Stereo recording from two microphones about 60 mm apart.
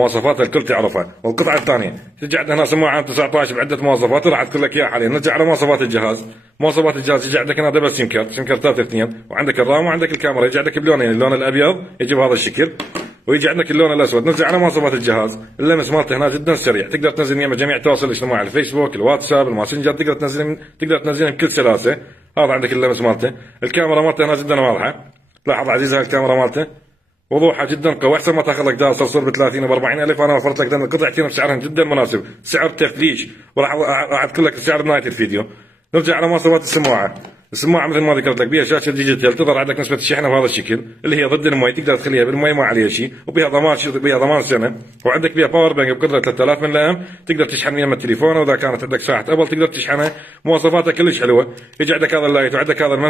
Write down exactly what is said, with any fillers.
مواصفاتها الكل تعرفها. والقطعه الثانيه تجي عندنا هنا سماعه تسعة عشر بعده مواصفات راح اذكر لك اياها حاليا. نرجع على مواصفات الجهاز. مواصفات الجهاز يجي عندك هنا دبل سيم كارت، سيم كارتات اثنين، وعندك الرام وعندك الكاميرا. يجي عندك بلونين، اللون الابيض يجي بهذا الشكل، ويجي عندك اللون الاسود. نرجع على مواصفات الجهاز. اللمس مالته هنا جدا سريع، تقدر تنزل من جميع التواصل الاجتماعي، الفيسبوك، الواتساب، الماسنجر، تقدر تنزل من... تقدر تنزلهم بكل سلاسه. هذا عندك اللمس مالته. الكاميرا مالته هنا جدا واضحه. لاحظ عزيزي هاي الكاميرا مالته وضوحها جدا قوي، احسن ما تاخذ لك دار صرصور ب ثلاثين و أربعين ألف. انا وفرت لك لان القطعتين بسعرهم جدا مناسب، سعر تفليش، وراح راح اذكر لك السعر بنهايه الفيديو. نرجع على مواصفات السماعه. السماعه مثل ما ذكرت لك بها شاشه ديجيتال، تظهر عندك نسبه الشحن بهذا الشكل اللي هي ضد المي، تقدر تخليها بالمي ما عليها شيء، وبها ضمان بها ضمان سنه، وعندك بها باور بانك بقدره ثلاثة آلاف ملي امب، تقدر تشحن من التليفون، واذا كانت عندك ساعه ابل تقدر تشحنها. مواصفاتها كلش حلوه. يجي عندك هذا اللايت وعندك هذا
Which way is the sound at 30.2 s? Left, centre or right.
Right.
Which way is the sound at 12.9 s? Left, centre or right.
Right.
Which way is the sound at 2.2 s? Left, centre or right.
Right.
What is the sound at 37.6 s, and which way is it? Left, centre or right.
A man's voice, right.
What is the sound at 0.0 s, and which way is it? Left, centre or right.
A man's voice, right.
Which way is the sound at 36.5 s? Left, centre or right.
Right.